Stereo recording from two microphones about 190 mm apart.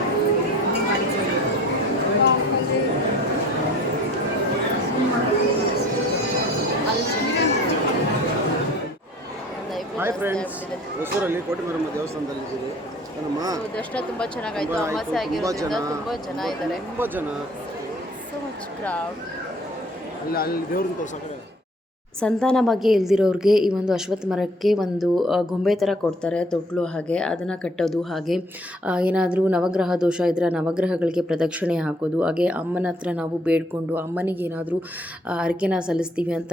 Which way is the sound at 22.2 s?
5° left (ahead or behind).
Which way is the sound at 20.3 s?
50° left (ahead or behind).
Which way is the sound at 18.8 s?
5° left (ahead or behind).